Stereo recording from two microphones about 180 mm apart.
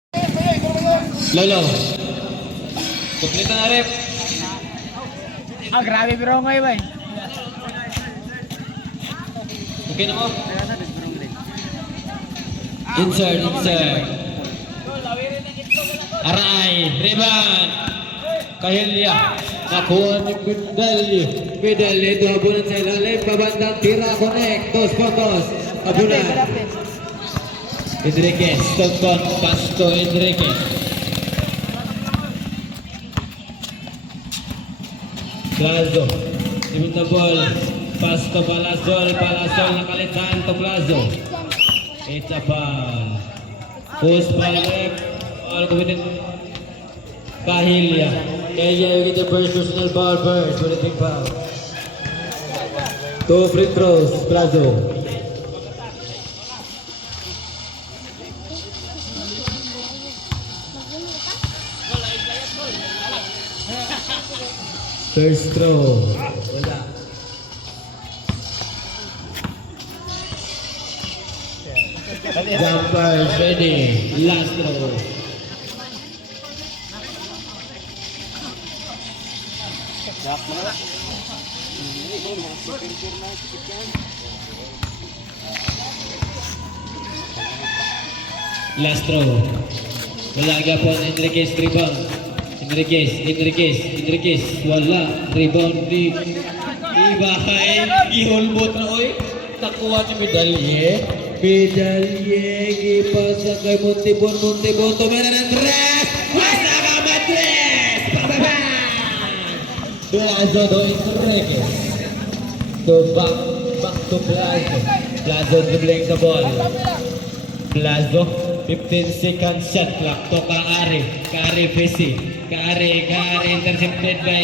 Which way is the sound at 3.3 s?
10° right (ahead or behind).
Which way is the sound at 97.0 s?
45° left (ahead or behind).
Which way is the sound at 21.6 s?
50° right (ahead or behind).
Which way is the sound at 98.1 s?
35° left (ahead or behind).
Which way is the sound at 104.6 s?
50° right (ahead or behind).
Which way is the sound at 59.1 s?
30° left (ahead or behind).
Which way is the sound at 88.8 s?
40° left (ahead or behind).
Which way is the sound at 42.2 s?
40° left (ahead or behind).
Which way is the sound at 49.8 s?
20° left (ahead or behind).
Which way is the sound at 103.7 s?
50° right (ahead or behind).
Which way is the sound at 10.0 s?
10° right (ahead or behind).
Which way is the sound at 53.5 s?
40° left (ahead or behind).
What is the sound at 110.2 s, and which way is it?
A man's voice, 35° right (ahead or behind).